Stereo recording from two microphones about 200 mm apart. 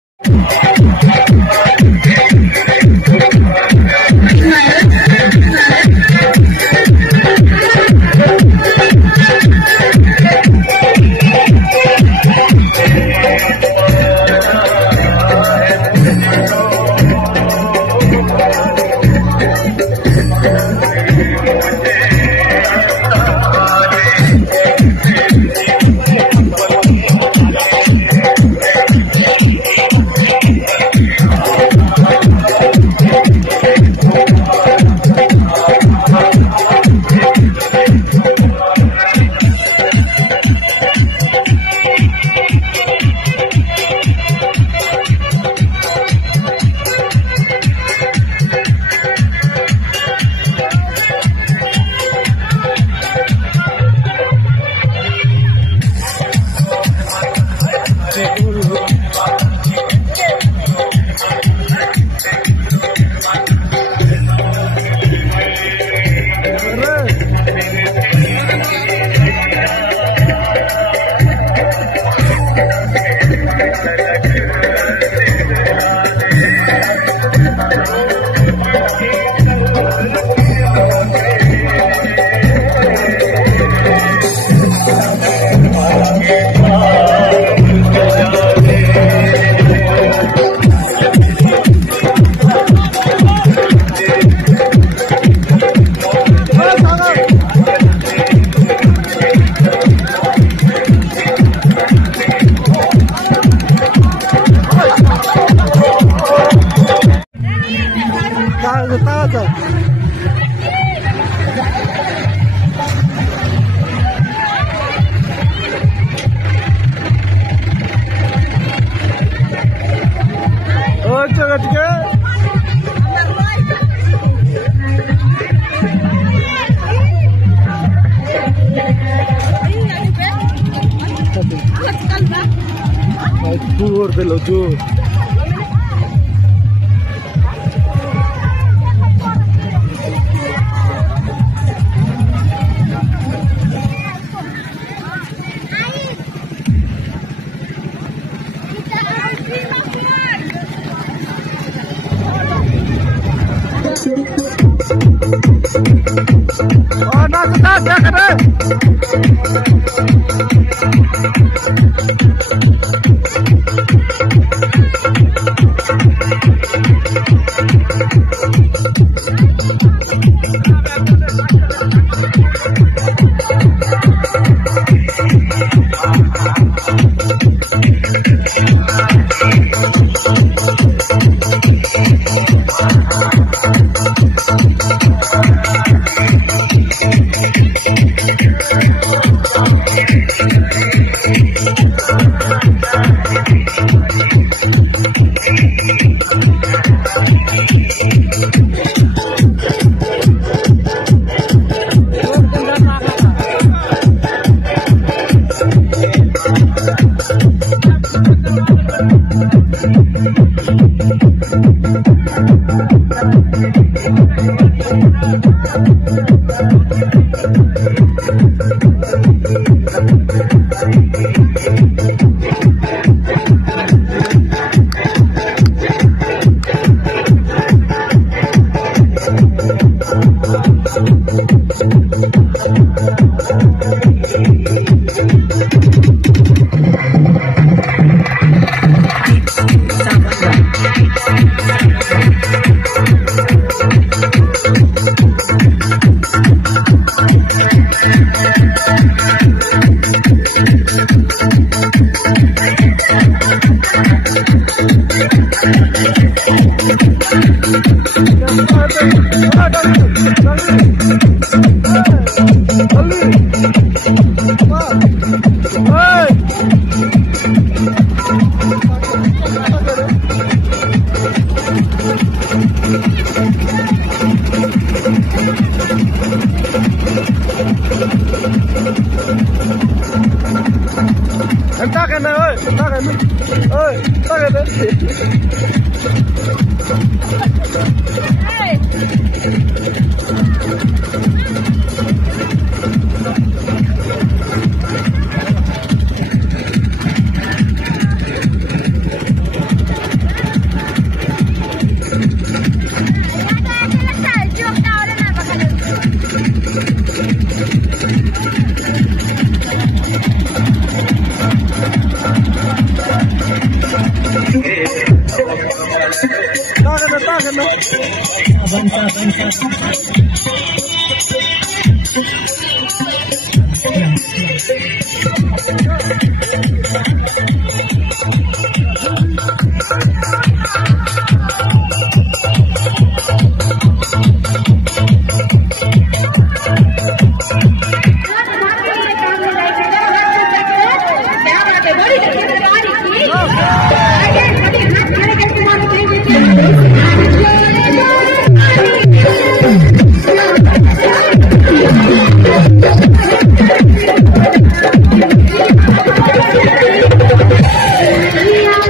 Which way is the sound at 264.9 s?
20° left (ahead or behind).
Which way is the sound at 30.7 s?
55° left (ahead or behind).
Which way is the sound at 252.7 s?
35° left (ahead or behind).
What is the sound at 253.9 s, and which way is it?
Music, 60° left (ahead or behind).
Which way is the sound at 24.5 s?
40° left (ahead or behind).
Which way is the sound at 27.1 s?
25° left (ahead or behind).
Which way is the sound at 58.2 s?
30° left (ahead or behind).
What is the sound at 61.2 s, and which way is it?
Music, 55° left (ahead or behind).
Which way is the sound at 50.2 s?
30° left (ahead or behind).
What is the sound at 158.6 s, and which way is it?
Music, 15° right (ahead or behind).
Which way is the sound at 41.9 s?
35° left (ahead or behind).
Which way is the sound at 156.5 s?
20° right (ahead or behind).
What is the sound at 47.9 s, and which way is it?
Music, 35° left (ahead or behind).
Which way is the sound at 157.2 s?
5° right (ahead or behind).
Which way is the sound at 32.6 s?
40° left (ahead or behind).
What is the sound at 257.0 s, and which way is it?
Music, 55° left (ahead or behind).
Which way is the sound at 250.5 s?
60° left (ahead or behind).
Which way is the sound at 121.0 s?
10° left (ahead or behind).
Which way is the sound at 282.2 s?
5° left (ahead or behind).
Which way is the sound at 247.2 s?
35° left (ahead or behind).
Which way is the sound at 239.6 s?
Centre (ahead or behind).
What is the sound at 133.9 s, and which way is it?
Music, centre (ahead or behind).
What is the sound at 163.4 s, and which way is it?
Music, 10° right (ahead or behind).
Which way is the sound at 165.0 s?
10° left (ahead or behind).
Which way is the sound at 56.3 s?
25° left (ahead or behind).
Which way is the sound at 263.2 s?
50° left (ahead or behind).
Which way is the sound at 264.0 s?
30° left (ahead or behind).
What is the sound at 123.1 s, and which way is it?
Music, 55° left (ahead or behind).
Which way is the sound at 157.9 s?
5° right (ahead or behind).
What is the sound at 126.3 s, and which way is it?
Music, 35° left (ahead or behind).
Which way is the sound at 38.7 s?
30° left (ahead or behind).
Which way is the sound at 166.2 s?
15° right (ahead or behind).